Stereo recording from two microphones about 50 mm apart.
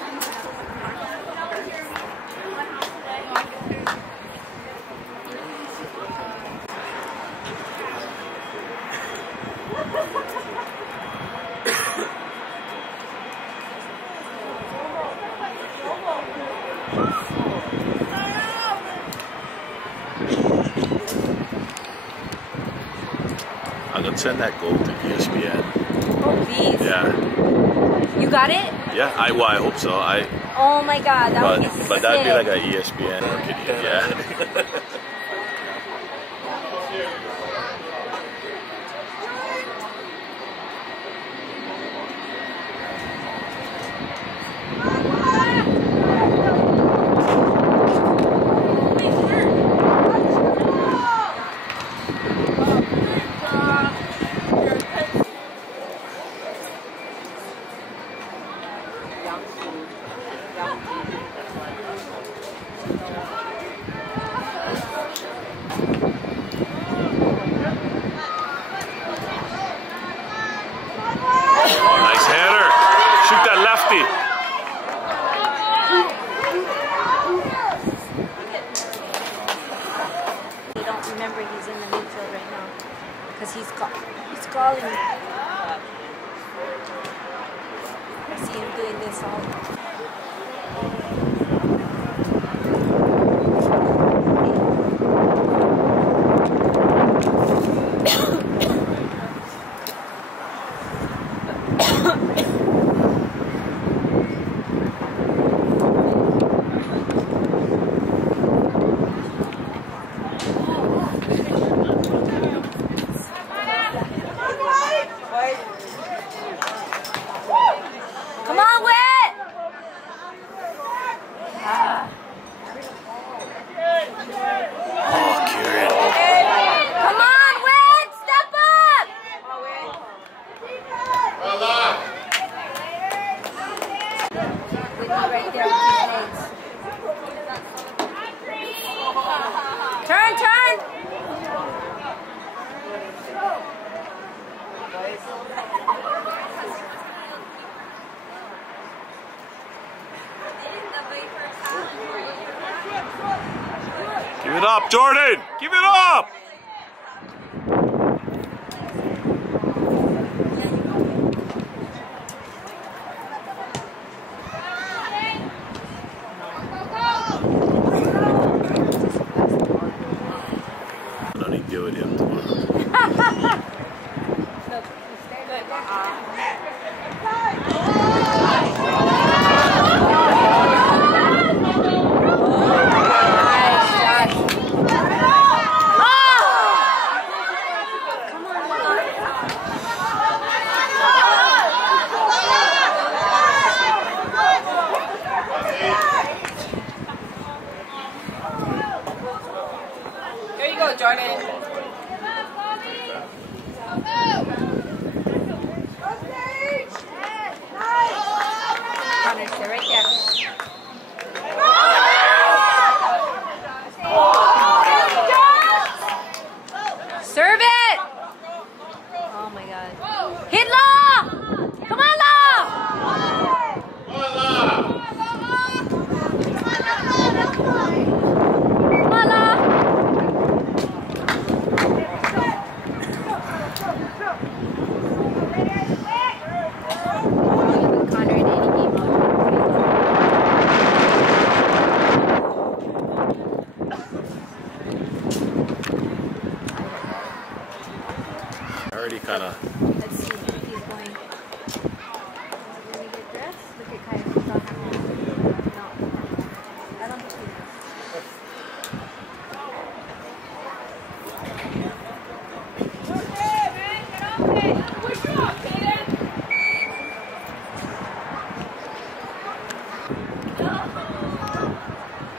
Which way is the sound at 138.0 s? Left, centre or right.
Right.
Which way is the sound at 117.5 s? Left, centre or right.
Right.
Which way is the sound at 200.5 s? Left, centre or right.
Right.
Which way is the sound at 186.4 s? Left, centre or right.
Right.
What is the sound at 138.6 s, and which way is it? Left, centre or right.
Chatter, right.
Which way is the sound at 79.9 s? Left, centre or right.
Right.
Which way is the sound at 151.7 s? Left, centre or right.
Right.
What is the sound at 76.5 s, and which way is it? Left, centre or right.
Run, centre.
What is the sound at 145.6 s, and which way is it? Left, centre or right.
Chatter, right.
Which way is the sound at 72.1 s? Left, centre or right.
Centre.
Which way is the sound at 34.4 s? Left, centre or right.
Right.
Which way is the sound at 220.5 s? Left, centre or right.
Left.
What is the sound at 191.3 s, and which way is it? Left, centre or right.
Chatter, right.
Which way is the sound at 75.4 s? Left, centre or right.
Left.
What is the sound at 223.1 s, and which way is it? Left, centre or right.
Run, centre.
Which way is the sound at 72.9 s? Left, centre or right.
Right.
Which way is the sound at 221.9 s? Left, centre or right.
Left.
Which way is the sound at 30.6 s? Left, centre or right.
Left.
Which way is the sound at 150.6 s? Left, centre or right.
Right.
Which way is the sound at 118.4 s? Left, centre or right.
Left.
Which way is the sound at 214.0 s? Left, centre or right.
Right.